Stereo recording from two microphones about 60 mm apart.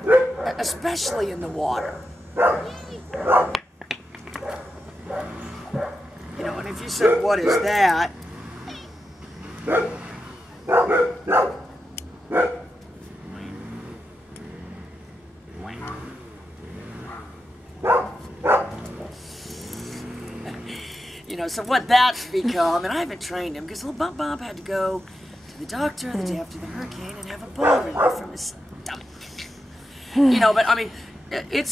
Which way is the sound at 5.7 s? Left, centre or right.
Centre.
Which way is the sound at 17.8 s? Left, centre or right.
Right.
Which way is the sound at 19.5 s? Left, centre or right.
Centre.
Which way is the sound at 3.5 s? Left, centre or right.
Centre.